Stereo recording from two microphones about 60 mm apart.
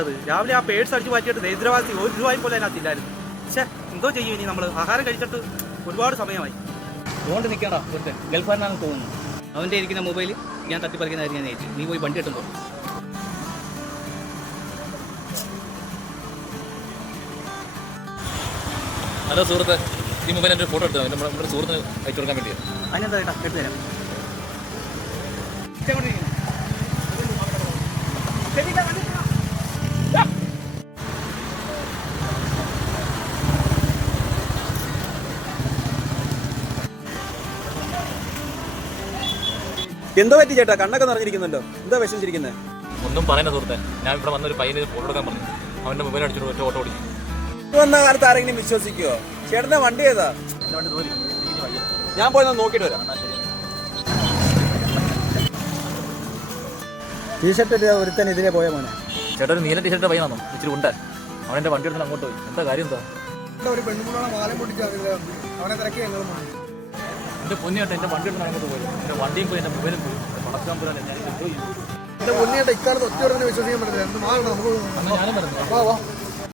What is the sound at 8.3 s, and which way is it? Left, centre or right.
Speech, right.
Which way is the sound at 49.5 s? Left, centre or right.
Right.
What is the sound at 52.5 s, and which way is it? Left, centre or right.
Speech, centre.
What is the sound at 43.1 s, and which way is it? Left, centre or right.
Speech, right.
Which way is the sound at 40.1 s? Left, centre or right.
Right.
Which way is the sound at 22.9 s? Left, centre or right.
Left.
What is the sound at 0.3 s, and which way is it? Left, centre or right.
Speech, right.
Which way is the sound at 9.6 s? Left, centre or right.
Centre.